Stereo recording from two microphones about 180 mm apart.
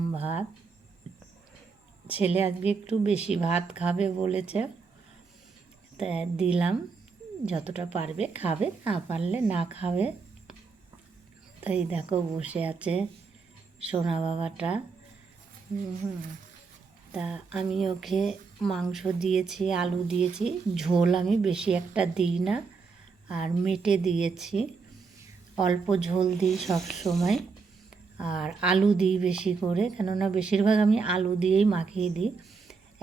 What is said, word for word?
ভাত। ছেলে আজকে একটু বেশি ভাত খাবে বলেছে, তাই দিলাম, যতটা পারবে খাবে, না পারলে না খাবে। তাই দেখো বসে আছে সোনা বাবাটা। তা আমি ওকে মাংস দিয়েছি, আলু দিয়েছি, ঝোল আমি বেশি একটা দিই না, আর মেটে দিয়েছি, অল্প ঝোল দিই সব সময়, আর আলু দিই বেশি করে, কেননা বেশিরভাগ আমি আলু দিয়েই মাখিয়ে দিই।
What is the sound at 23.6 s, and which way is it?
Speech, 5° right (ahead or behind).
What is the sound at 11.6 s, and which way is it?
Speech, 5° right (ahead or behind).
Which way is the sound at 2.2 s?
35° left (ahead or behind).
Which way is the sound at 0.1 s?
10° right (ahead or behind).